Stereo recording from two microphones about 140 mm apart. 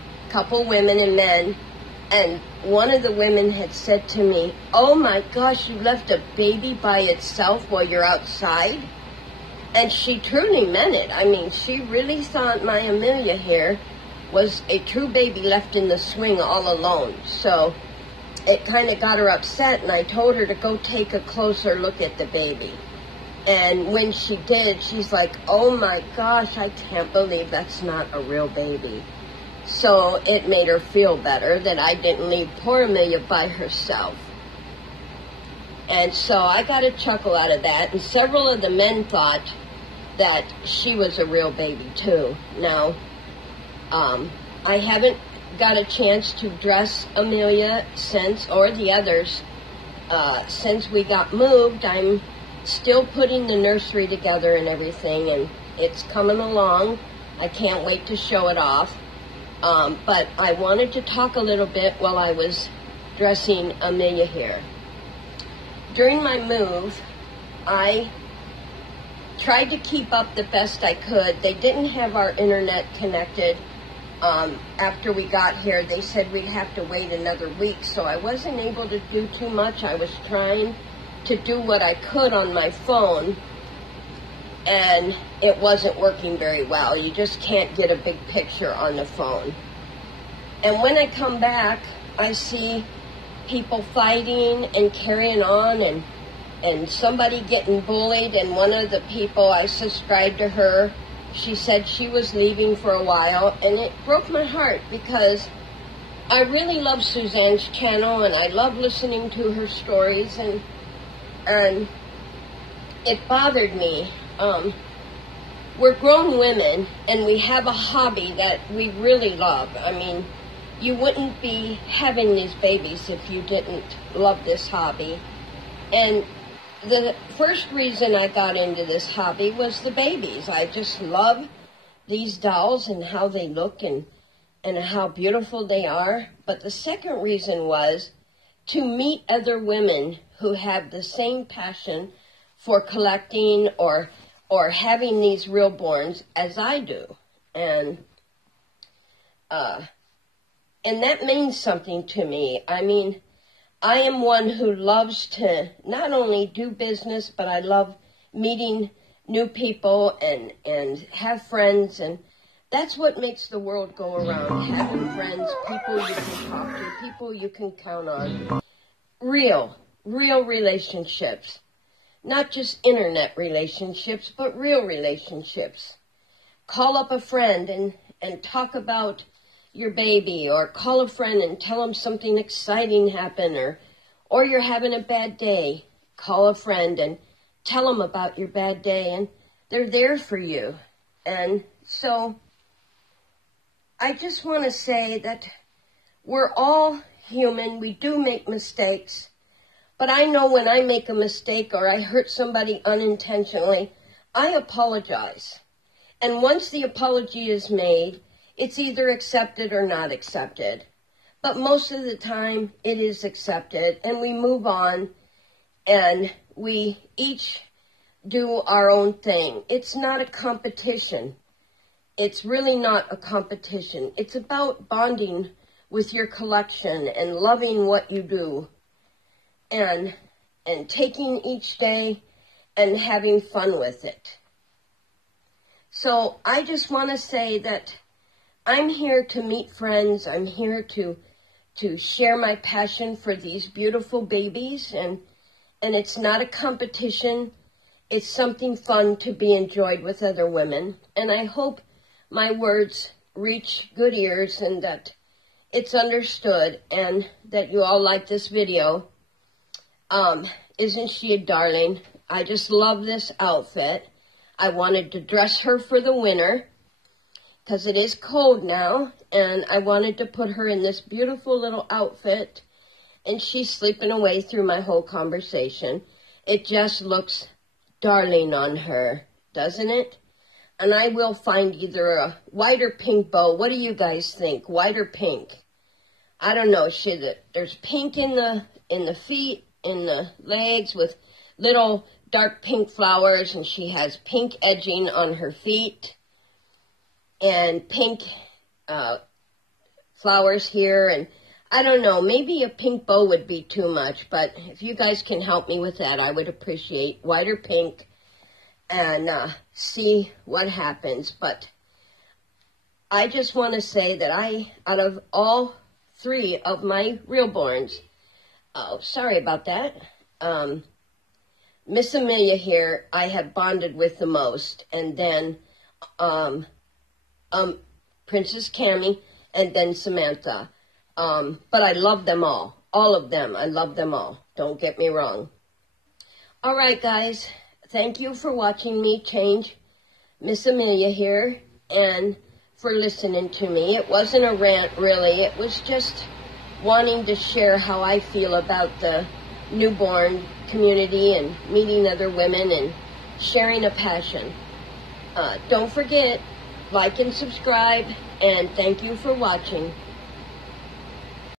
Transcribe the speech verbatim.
couple women and men, and one of the women had said to me, "Oh my gosh, you left a baby by itself while you're outside?" And she truly meant it. I mean, she really thought my Amelia here was a true baby left in the swing all alone. So it kind of got her upset, and I told her to go take a closer look at the baby. And when she did, she's like, "Oh my gosh, I can't believe that's not a real baby." So it made her feel better that I didn't leave poor Amelia by herself. And so I got a chuckle out of that, and several of the men thought that she was a real baby too. Now, um, I haven't got a chance to dress Amelia since, or the others, uh, since we got moved. I'm still putting the nursery together and everything, and it's coming along. I can't wait to show it off. Um, but I wanted to talk a little bit while I was dressing Amelia here. During my move, I tried to keep up the best I could. They didn't have our internet connected. Um, after we got here, they said we'd have to wait another week, so I wasn't able to do too much. I was trying to do what I could on my phone, and it wasn't working very well. You just can't get a big picture on the phone. And when I come back, I see people fighting and carrying on, and and somebody getting bullied, and one of the people, I subscribed to her, she said she was leaving for a while, and it broke my heart because I really love Suzanne's channel, and I love listening to her stories, and and it bothered me. Um, we're grown women, and we have a hobby that we really love. I mean, you wouldn't be having these babies if you didn't love this hobby. And the first reason I got into this hobby was the babies. I just love these dolls and how they look and, and how beautiful they are. But the second reason was to meet other women who have the same passion for collecting or or having these realborns as I do. And uh, and that means something to me. I mean, I am one who loves to not only do business, but I love meeting new people and, and have friends. And that's what makes the world go around, having friends, people you can talk to, people you can count on. Real, real relationships. Not just internet relationships, but real relationships. Call up a friend and, and talk about your baby, or call a friend and tell them something exciting happened, or, or you're having a bad day. Call a friend and tell them about your bad day, and they're there for you. And so I just want to say that we're all human. We do make mistakes. But I know when I make a mistake or I hurt somebody unintentionally, I apologize. And once the apology is made, it's either accepted or not accepted. But most of the time, it is accepted. And we move on and we each do our own thing. It's not a competition. It's really not a competition. It's about bonding with your collection and loving what you do. And, and taking each day and having fun with it. So I just want to say that I'm here to meet friends. I'm here to to share my passion for these beautiful babies. And, and it's not a competition. It's something fun to be enjoyed with other women. And I hope my words reach good ears and that it's understood and that you all like this video. Um, isn't she a darling? I just love this outfit. I wanted to dress her for the winter because it is cold now, and I wanted to put her in this beautiful little outfit, and she's sleeping away through my whole conversation. It just looks darling on her, doesn't it? And I will find either a white or pink bow. What do you guys think? White or pink? I don't know. Should it, there's pink in the in the feet, in the legs with little dark pink flowers, and she has pink edging on her feet and pink uh, flowers here. And I don't know, maybe a pink bow would be too much, but if you guys can help me with that, I would appreciate white or pink and uh, see what happens. But I just want to say that I, out of all three of my realborns, oh, sorry about that, um, Miss Amelia here, I have bonded with the most, and then um, um, Princess Cammie, and then Samantha. Um, but I love them all. All of them. I love them all. Don't get me wrong. All right, guys. Thank you for watching me change Miss Amelia here, and for listening to me. It wasn't a rant, really. It was just wanting to share how I feel about the newborn community and meeting other women and sharing a passion. Uh, don't forget, like and subscribe, and thank you for watching.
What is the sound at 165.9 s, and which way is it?
Cat, centre (ahead or behind).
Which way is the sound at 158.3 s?
30° left (ahead or behind).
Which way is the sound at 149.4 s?
30° left (ahead or behind).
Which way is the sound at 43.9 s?
35° left (ahead or behind).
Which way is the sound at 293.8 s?
35° left (ahead or behind).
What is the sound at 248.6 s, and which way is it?
A woman's voice, 25° left (ahead or behind).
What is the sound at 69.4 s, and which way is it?
A woman's voice, 30° left (ahead or behind).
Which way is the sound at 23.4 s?
25° left (ahead or behind).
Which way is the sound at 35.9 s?
30° left (ahead or behind).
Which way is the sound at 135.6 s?
30° left (ahead or behind).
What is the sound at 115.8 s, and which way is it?
A woman's voice, 35° left (ahead or behind).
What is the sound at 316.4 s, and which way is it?
Speech, 30° left (ahead or behind).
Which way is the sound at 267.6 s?
30° left (ahead or behind).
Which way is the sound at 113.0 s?
30° left (ahead or behind).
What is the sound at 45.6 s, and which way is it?
A woman's voice, 35° left (ahead or behind).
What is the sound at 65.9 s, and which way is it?
A woman's voice, 30° left (ahead or behind).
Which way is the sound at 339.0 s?
25° left (ahead or behind).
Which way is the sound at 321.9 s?
30° left (ahead or behind).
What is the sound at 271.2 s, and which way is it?
A woman's voice, 30° left (ahead or behind).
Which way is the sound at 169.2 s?
30° left (ahead or behind).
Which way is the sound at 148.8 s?
25° left (ahead or behind).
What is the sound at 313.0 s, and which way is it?
A woman's voice, 30° left (ahead or behind).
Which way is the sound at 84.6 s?
30° left (ahead or behind).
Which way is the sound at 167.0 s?
30° left (ahead or behind).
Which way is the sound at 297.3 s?
25° left (ahead or behind).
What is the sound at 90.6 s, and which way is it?
A woman's voice, 30° left (ahead or behind).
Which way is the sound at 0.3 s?
25° left (ahead or behind).